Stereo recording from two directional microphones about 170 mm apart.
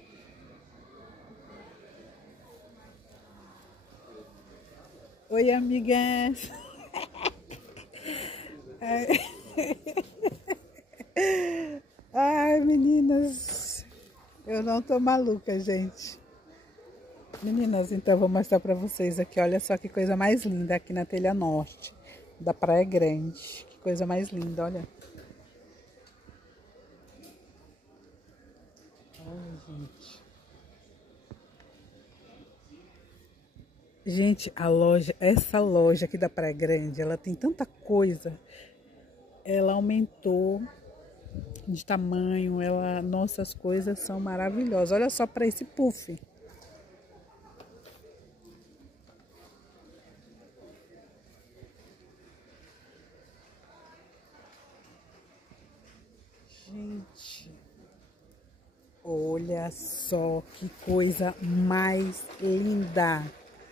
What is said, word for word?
Oi, amigas. Ai, meninas, eu não tô maluca, gente. Meninas, então vou mostrar pra vocês aqui. Olha só que coisa mais linda aqui na Telha Norte da Praia Grande. Que coisa mais linda, olha. Olha, gente. Gente, a loja, essa loja aqui da Praia Grande, ela tem tanta coisa. Ela aumentou de tamanho, ela, nossas coisas são maravilhosas. Olha só para esse puff. Gente, olha só que coisa mais linda.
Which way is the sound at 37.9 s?
25° left (ahead or behind).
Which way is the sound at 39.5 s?
45° left (ahead or behind).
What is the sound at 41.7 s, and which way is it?
Speech, 40° left (ahead or behind).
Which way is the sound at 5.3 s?
35° left (ahead or behind).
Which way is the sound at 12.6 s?
25° left (ahead or behind).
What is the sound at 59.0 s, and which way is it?
Speech, 10° left (ahead or behind).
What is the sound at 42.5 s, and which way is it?
Speech, 45° left (ahead or behind).